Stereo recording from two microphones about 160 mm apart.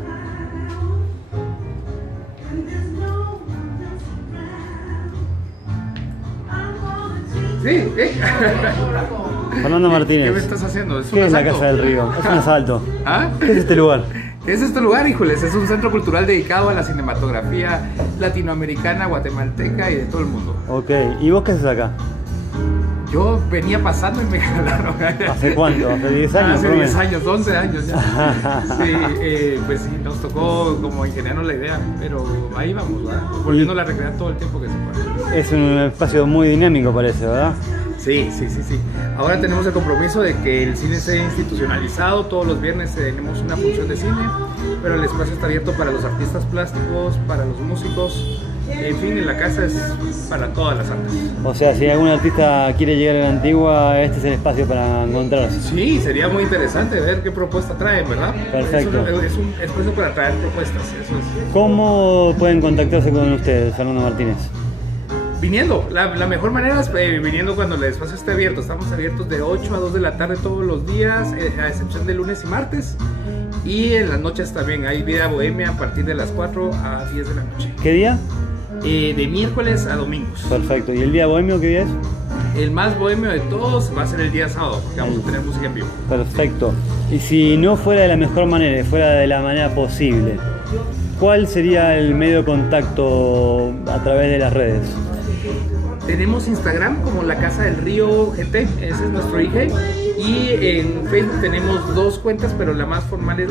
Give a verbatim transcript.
Sí, ¿eh? Fernando Martínez. ¿Qué me estás haciendo? ¿Es un ¿Qué asalto? Es la Casa del Río? Es un asalto. ¿Ah? ¿Qué es este lugar? ¿Qué es este lugar, híjoles? Es un centro cultural dedicado a la cinematografía latinoamericana, guatemalteca y de todo el mundo. Ok, ¿y vos qué haces acá? Yo venía pasando y me jalaron. ¿Hace cuánto? ¿Hace diez años? Hace diez años, once años ya. Sí, eh, pues sí, nos tocó como ingeniarnos la idea, pero ahí vamos, ¿verdad? Volviendo a la recrear todo el tiempo que se puede. Es un espacio muy dinámico, parece, ¿verdad? Sí, sí, sí, sí. Ahora tenemos el compromiso de que el cine sea institucionalizado. Todos los viernes tenemos una función de cine, pero el espacio está abierto para los artistas plásticos, para los músicos. En fin, en la casa es para todas las artes. O sea, si algún artista quiere llegar a la Antigua, este es el espacio para encontrarse. Sí, sería muy interesante ver qué propuesta traen, ¿verdad? Perfecto. Es un, es un espacio para traer propuestas, eso es. ¿Cómo pueden contactarse con ustedes, Fernando Martínez? Viniendo, la, la mejor manera es eh, viniendo cuando el espacio esté abierto. Estamos abiertos de ocho a dos de la tarde todos los días, eh, a excepción de lunes y martes. Y en las noches también hay vida bohemia a partir de las cuatro a diez de la noche. ¿Qué día? Eh, de miércoles a domingos. Perfecto. ¿Y el día bohemio qué día es? El más bohemio de todos va a ser el día sábado, porque vamos a tener música en vivo. Perfecto. Y si no fuera de la mejor manera, fuera de la manera posible, ¿cuál sería el medio de contacto a través de las redes? Tenemos Instagram como La Casa del Río G T, ese es nuestro I G, y en Facebook tenemos dos cuentas, pero la más formal es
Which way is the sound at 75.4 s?
20° left (ahead or behind).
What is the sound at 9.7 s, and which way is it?
Speech, 30° left (ahead or behind).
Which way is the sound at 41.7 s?
15° left (ahead or behind).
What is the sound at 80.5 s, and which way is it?
Speech, 40° left (ahead or behind).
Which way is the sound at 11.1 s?
30° left (ahead or behind).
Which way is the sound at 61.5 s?
50° left (ahead or behind).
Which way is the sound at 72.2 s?
15° left (ahead or behind).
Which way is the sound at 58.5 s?
50° left (ahead or behind).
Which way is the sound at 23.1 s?
15° left (ahead or behind).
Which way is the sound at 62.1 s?
45° left (ahead or behind).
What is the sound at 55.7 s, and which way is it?
Speech, 25° left (ahead or behind).